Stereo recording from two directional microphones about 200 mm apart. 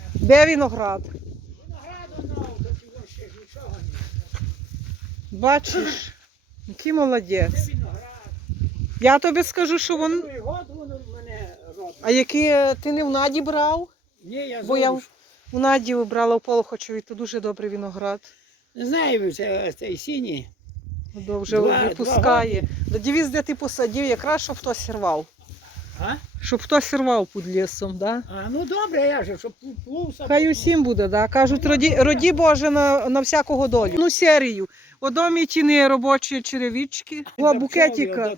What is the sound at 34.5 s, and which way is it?
Speech, 10° right (ahead or behind).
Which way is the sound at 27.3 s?
10° left (ahead or behind).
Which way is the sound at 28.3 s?
75° left (ahead or behind).